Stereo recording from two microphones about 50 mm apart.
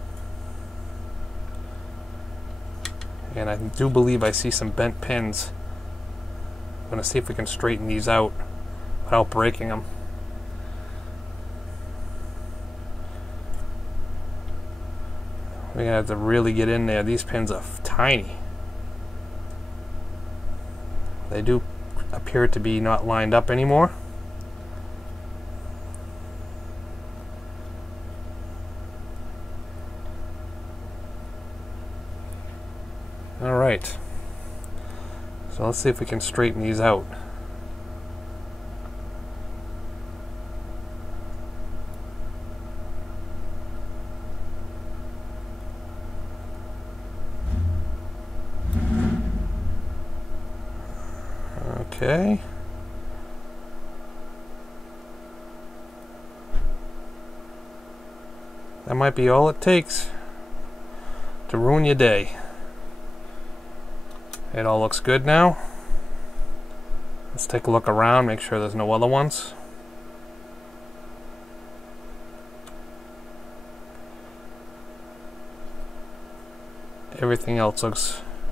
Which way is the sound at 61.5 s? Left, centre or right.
Centre.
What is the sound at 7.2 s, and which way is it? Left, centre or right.
Speech, centre.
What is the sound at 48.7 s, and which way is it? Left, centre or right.
Vehicle, left.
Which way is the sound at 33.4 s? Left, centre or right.
Centre.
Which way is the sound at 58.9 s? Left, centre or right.
Centre.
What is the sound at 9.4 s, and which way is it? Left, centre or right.
Speech, centre.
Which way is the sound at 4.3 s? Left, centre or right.
Left.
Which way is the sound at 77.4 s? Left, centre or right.
Centre.